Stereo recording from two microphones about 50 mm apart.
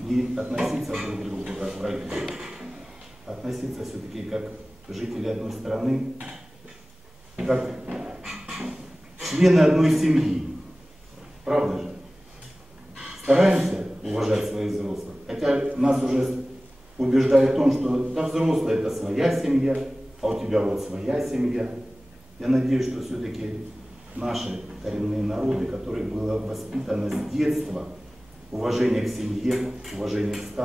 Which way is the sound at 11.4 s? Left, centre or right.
Centre.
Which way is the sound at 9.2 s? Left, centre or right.
Centre.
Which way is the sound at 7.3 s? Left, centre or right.
Centre.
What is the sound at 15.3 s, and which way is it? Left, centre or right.
A man's voice, centre.